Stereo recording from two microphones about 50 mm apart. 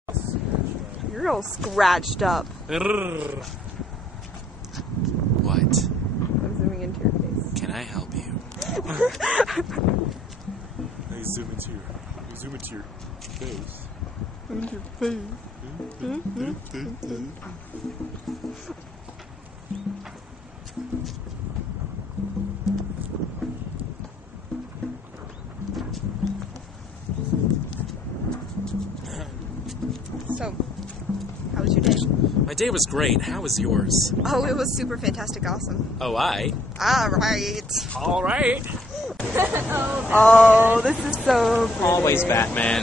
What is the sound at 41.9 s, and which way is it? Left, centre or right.
Speech, left.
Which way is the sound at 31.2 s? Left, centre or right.
Centre.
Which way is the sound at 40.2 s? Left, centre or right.
Centre.